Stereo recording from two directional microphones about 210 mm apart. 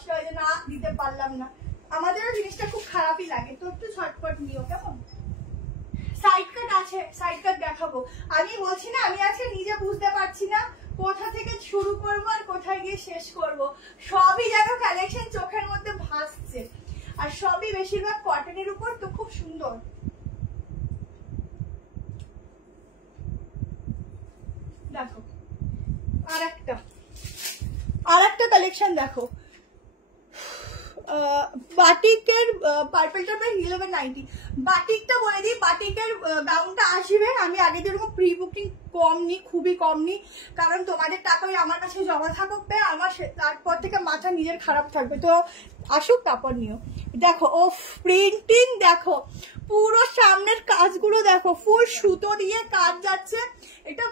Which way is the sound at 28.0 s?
15° right (ahead or behind).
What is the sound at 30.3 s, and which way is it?
Speech, 30° right (ahead or behind).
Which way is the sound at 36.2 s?
15° right (ahead or behind).